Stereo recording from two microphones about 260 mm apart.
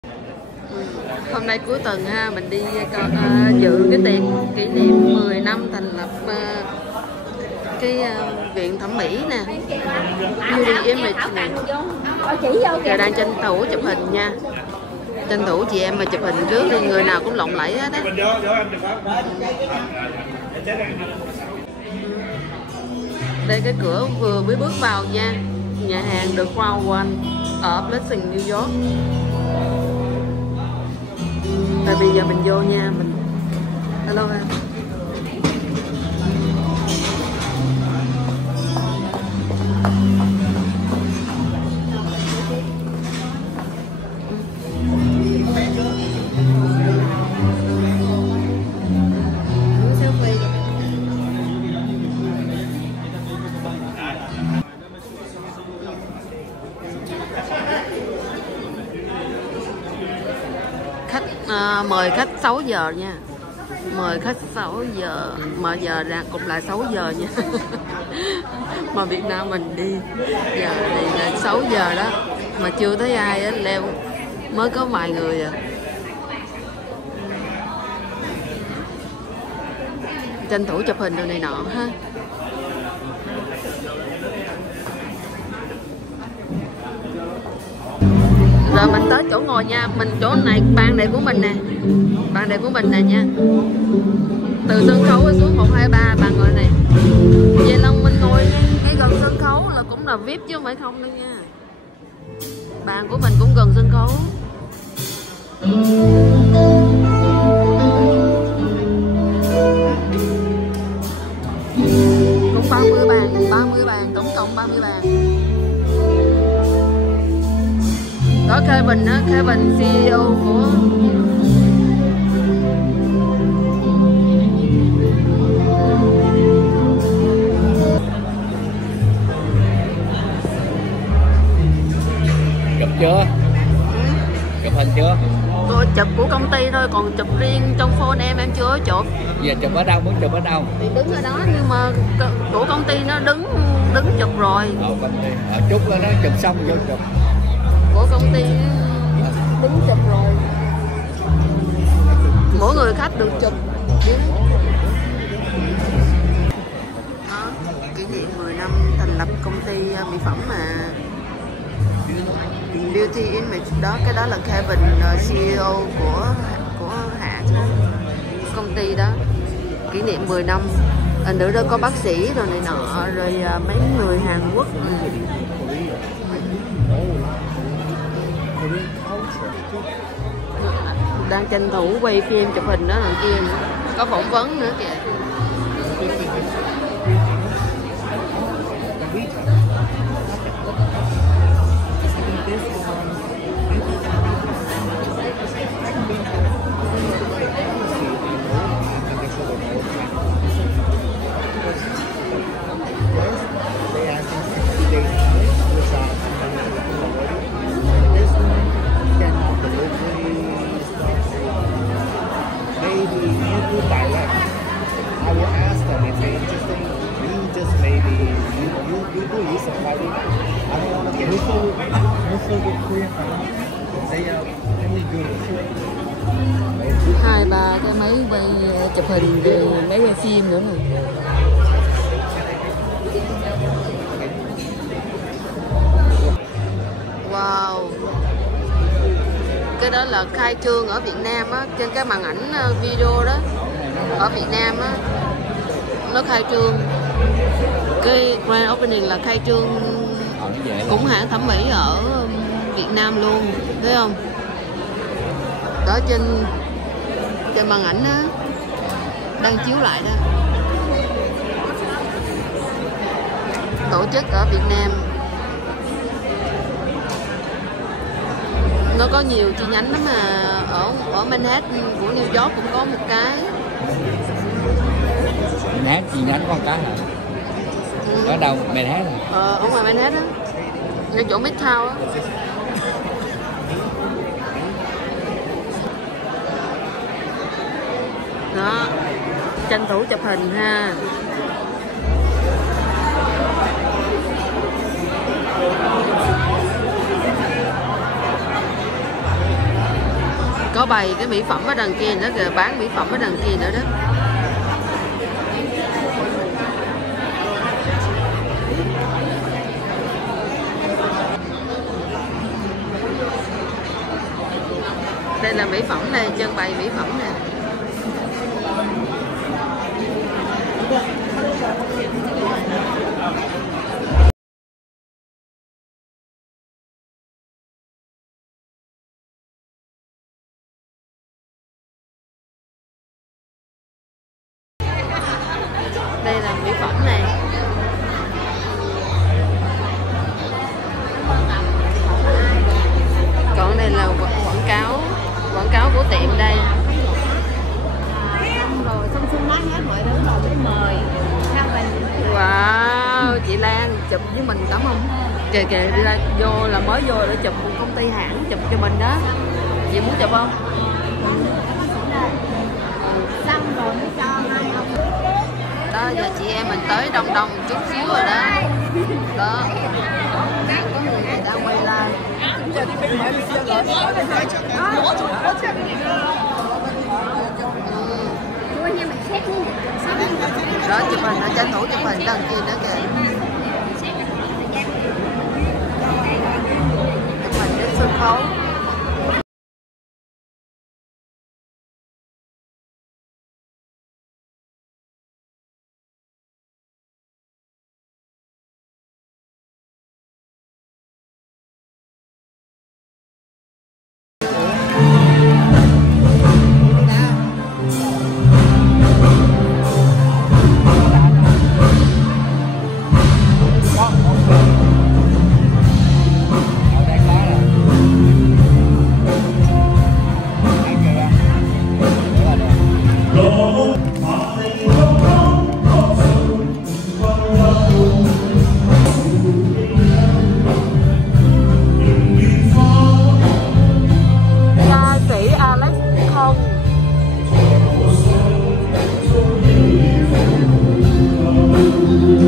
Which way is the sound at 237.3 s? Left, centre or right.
Centre.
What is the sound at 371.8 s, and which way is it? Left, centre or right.
Chatter, centre.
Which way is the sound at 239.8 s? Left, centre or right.
Centre.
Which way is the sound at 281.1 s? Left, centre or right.
Centre.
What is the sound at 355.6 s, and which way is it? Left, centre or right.
Speech, centre.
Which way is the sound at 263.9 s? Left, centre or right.
Centre.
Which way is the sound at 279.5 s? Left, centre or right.
Right.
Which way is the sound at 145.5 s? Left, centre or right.
Right.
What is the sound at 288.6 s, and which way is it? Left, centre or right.
Speech, centre.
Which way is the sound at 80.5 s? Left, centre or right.
Centre.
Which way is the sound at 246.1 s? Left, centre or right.
Centre.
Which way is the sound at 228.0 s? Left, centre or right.
Centre.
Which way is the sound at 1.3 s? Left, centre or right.
Centre.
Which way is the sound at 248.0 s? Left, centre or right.
Right.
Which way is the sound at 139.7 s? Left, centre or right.
Right.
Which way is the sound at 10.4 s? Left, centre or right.
Centre.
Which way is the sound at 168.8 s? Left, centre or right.
Centre.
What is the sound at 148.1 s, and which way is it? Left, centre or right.
Speech, centre.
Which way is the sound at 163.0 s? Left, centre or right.
Centre.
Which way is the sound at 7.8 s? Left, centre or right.
Centre.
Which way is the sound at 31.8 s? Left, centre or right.
Centre.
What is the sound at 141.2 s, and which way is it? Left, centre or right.
Speech, centre.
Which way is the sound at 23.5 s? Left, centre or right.
Centre.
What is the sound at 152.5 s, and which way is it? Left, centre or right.
Speech, centre.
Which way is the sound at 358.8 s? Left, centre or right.
Centre.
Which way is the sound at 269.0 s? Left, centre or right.
Right.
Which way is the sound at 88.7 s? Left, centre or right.
Centre.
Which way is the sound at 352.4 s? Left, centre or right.
Centre.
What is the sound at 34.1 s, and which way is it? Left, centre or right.
Speech, centre.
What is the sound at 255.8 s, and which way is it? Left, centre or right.
Speech, centre.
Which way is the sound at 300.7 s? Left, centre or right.
Centre.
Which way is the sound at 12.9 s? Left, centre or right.
Centre.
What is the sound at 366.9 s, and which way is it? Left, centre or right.
Speech, centre.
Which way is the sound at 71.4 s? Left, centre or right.
Centre.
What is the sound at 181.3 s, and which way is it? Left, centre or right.
Speech, centre.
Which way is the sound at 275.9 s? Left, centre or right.
Centre.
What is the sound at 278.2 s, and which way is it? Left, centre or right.
Speech, right.